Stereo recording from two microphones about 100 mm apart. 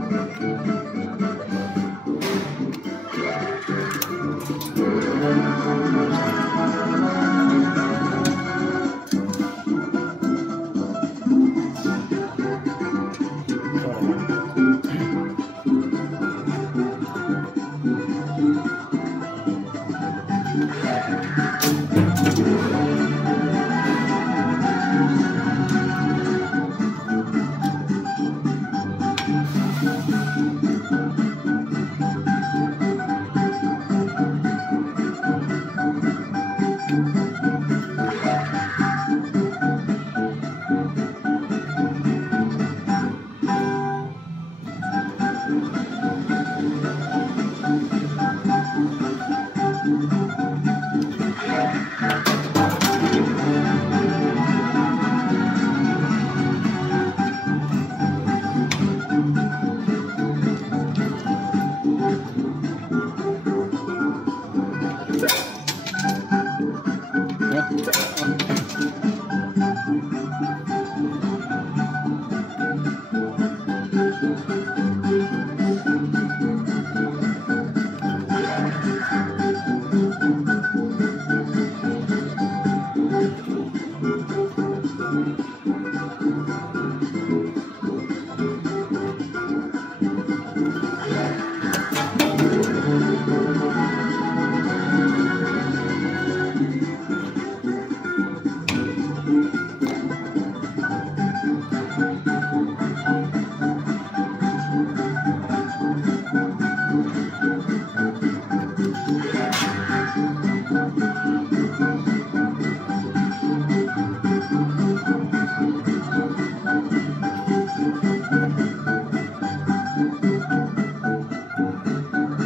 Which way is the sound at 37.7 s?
15° left (ahead or behind).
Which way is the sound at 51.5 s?
5° left (ahead or behind).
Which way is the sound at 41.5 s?
5° left (ahead or behind).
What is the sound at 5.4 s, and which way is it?
Music, 15° right (ahead or behind).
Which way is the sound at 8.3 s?
5° right (ahead or behind).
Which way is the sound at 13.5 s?
20° right (ahead or behind).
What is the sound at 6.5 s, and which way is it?
Music, 30° left (ahead or behind).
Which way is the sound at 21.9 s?
Centre (ahead or behind).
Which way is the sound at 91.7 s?
5° left (ahead or behind).